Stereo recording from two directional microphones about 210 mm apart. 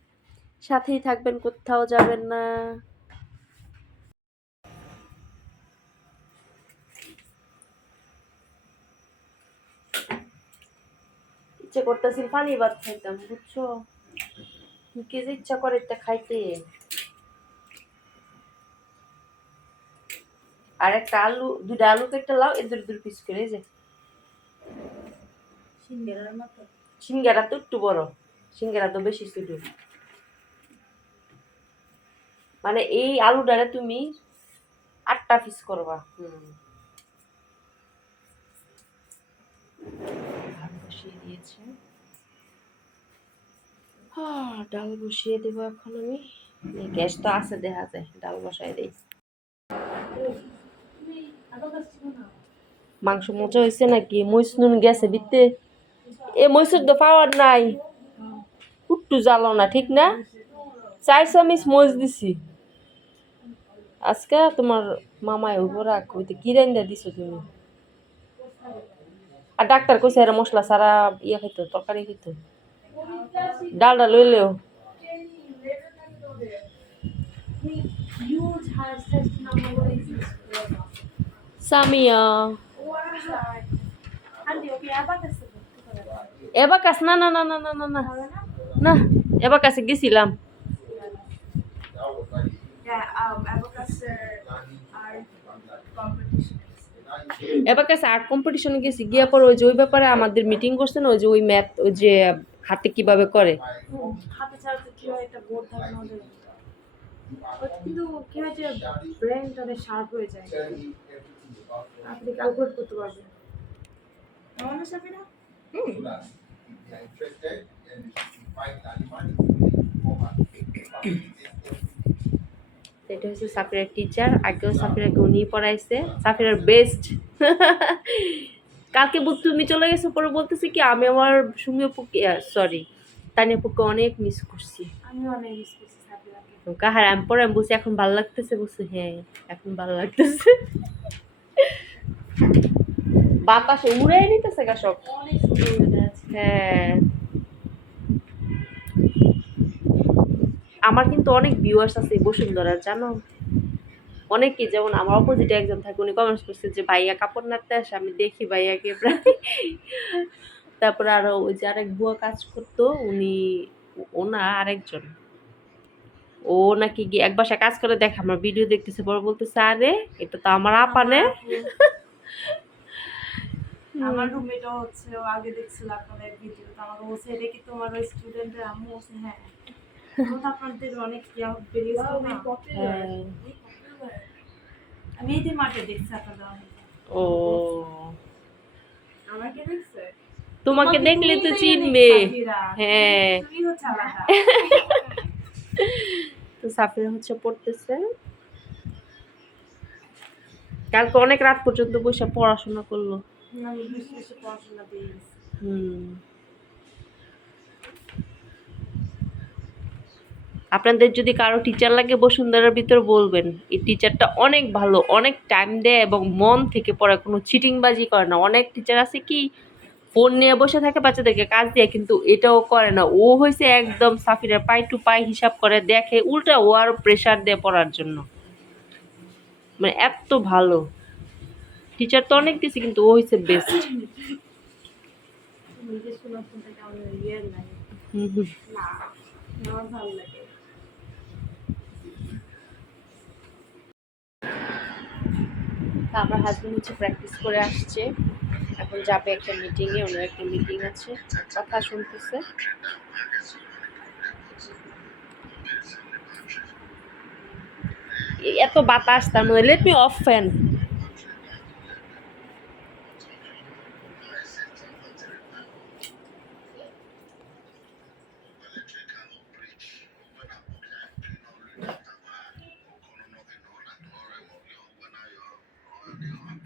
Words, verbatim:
সাথেই থাকবেন, কোথাও যাবেন না। ইচ্ছে করতেছিল পানি ভাত খাইতাম, বুঝছো? কি যে ইচ্ছা করে এটা খাইতে। আর একটা আলু, দুইটা আলু কেটে লাও, এ দুই দুই পিস করে। যে সিঙ্গারার মতো, সিঙ্গারা তো একটু বড়, সিঙ্গারা তো বেশি ছোট। মানে এই আলুটারে তুমি আটটা পিস করবা। হুম, ভাত বসিয়ে দিয়েছে। হ্যাঁ, ডাল বসিয়ে দেব এখন আমি। গ্যাস তো আছে, দেখা যায়। ডাল বসাই দিই। মাংস মজা হয়েছে নাকি? মরিচ নুন গেছে বিতে। এ মরিচের তো পাওয়ার নাই, একটু জ্বালো না, ঠিক না? চার চামিচ মরিচ দিছি আজকে। তোমার মামায় উপরা কইতে কি রান্দা দিছো তুমি? আর ডাক্তার কইছে এর মশলা সারা ইয়া খাইতো, তরকারি খাইতো। ডালটা লইলেও সামিয়া এবাকাস না না না না না না না না এবাকাসে গেছিলাম। এবাকাসে আর্ট কম্পিটিশনে গেছি, গিয়ে পর ওই যে ওই ব্যাপারে আমাদের মিটিং করছে না, ওই যে ওই ম্যাথ, ওই যে হাতে কিভাবে করে, হাতে ছাড়াতে কিভাবে একটা বোর্ড ধারণা যায়, কিন্তু কি হয় যে ব্রেনটা শার্প হয়ে যায়, আপনি ক্যালকুলেট করতে পারবেন। আমার সাথে না হুম এটা হচ্ছে সাফিরার টিচার। আগেও সাফিরাকে উনি পড়াইছে, সাফিরার বেস্ট। কালকে তুমি চলে গেছো, পরে বলতেছি কি আমি আমার সুমি আপুকে, সরি তানিয়া আপুকে অনেক মিস করছি। আমি অনেক মিস করছি সাফিরাকে। কাহার আমি পরে আমি বলছি এখন ভালো লাগতেছে, বলছি হ্যাঁ এখন ভালো লাগতেছে। বাতাসে উড়াই নিতেছে গা সব, অনেক সুন্দর হয়ে যাচ্ছে। হ্যাঁ, আমার কিন্তু অনেক ভিউয়ার্স আছে বসুন্ধরার, জানো অনেকেই। যেমন আমার অপোজিটে একজন থাকে, উনি কমেন্টস করছে যে ভাইয়া কাপড় নাড়তে আসে, আমি দেখি ভাইয়াকে প্রায়। তারপরে আরো ওই যে আরেক বুয়া কাজ করতো, উনি ও না আরেকজন, ও নাকি এক বাসায় কাজ করে দেখে আমার ভিডিও দেখতেছে, পরে বলতেছে আরে এটা তো আমার আপানে। আমার রুমমেটও হচ্ছে, ও আগে দেখছিল আপনাদের ভিডিও, তো আমাকে বলছে এটা কি তোমার স্টুডেন্টের আম্মু? বলছে হ্যাঁ। আপনাদের অনেক আমি এই যে মাঠে দেখছি আপনাদের। ও আমাকে দেখছে? তোমাকে দেখলে তো চিনবে। হ্যাঁ, তো সাফিরা হচ্ছে পড়তেছে, কালকে অনেক রাত পর্যন্ত বসে পড়াশোনা করলো। হুম, আপনাদের যদি কারো টিচার লাগে বসুন্ধরার ভিতর বলবেন, এই টিচারটা অনেক ভালো, অনেক টাইম দেয় এবং মন থেকে পড়ে, কোনো চিটিংবাজি করে না। অনেক টিচার আছে কি ফোন নিয়ে বসে থাকে বাচ্চাদেরকে কাজ দিয়ে, কিন্তু এটাও করে না। ও হয়েছে একদম সাফিরার পাই টু পাই হিসাব করে দেখে, উল্টা ও আরও প্রেশার দেয় পড়ার জন্য, মানে এত ভালো টিচার। তো অনেক দিয়েছে কিন্তু ও হয়েছে বেস্ট। হুম হুম ভালো লাগে। আমার হাজবেন্ড হচ্ছে প্র্যাকটিস করে আসছে, এখন যাবে একটা মিটিংয়ে, ওনার একটা মিটিং আছে, কথা শুনতেছে। এত বাতাস, তার মধ্যে লেট মি অফ ফ্যান।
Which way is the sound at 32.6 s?
Centre (ahead or behind).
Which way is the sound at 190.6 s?
Centre (ahead or behind).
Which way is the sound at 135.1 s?
Centre (ahead or behind).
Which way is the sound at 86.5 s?
15° left (ahead or behind).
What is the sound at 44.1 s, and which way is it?
Speech, 5° left (ahead or behind).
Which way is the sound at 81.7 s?
25° left (ahead or behind).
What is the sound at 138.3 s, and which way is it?
Speech, 5° left (ahead or behind).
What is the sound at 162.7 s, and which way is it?
A woman's voice, 5° left (ahead or behind).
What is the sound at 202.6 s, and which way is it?
Speech, centre (ahead or behind).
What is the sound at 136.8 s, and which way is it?
Speech, 5° left (ahead or behind).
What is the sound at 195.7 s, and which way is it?
Speech, 25° left (ahead or behind).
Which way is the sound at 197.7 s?
Centre (ahead or behind).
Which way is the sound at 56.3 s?
15° left (ahead or behind).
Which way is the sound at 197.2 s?
10° left (ahead or behind).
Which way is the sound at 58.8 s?
Centre (ahead or behind).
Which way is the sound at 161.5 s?
20° left (ahead or behind).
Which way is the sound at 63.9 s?
5° right (ahead or behind).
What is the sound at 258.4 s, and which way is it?
A woman's voice, centre (ahead or behind).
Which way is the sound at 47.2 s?
Centre (ahead or behind).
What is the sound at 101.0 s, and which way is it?
Speech, 20° left (ahead or behind).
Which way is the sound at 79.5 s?
Centre (ahead or behind).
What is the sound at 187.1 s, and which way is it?
Speech, 5° left (ahead or behind).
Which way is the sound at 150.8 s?
10° left (ahead or behind).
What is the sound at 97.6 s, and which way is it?
A woman's voice, 30° left (ahead or behind).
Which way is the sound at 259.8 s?
30° left (ahead or behind).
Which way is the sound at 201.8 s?
15° left (ahead or behind).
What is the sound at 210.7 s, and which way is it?
A woman's voice, 5° left (ahead or behind).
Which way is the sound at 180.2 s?
Centre (ahead or behind).